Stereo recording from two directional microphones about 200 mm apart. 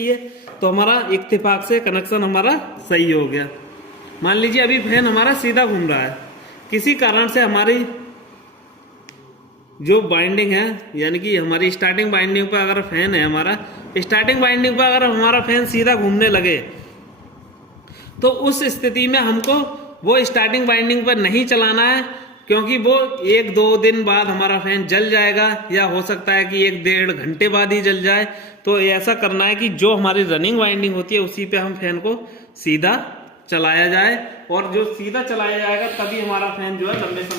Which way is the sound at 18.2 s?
55° left (ahead or behind).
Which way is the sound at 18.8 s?
55° left (ahead or behind).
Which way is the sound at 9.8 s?
60° left (ahead or behind).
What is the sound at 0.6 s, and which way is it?
A man's voice, 50° left (ahead or behind).